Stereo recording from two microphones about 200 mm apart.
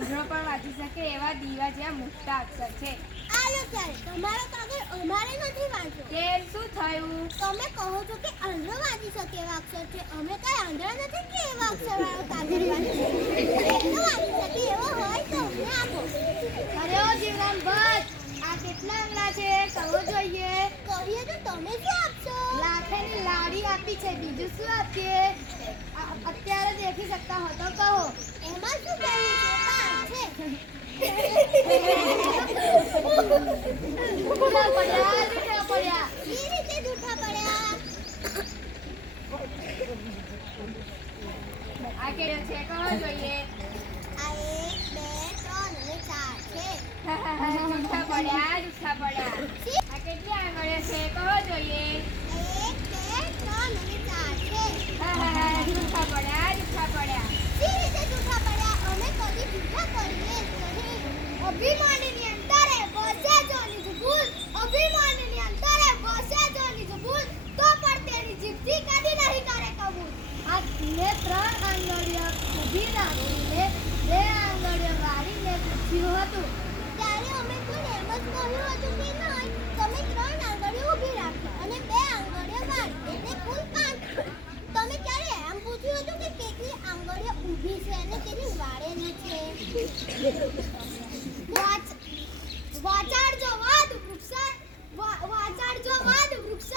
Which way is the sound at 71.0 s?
30° right (ahead or behind).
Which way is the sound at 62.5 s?
30° right (ahead or behind).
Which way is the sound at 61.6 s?
35° right (ahead or behind).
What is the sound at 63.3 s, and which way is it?
Children playing, 35° right (ahead or behind).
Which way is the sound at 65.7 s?
35° right (ahead or behind).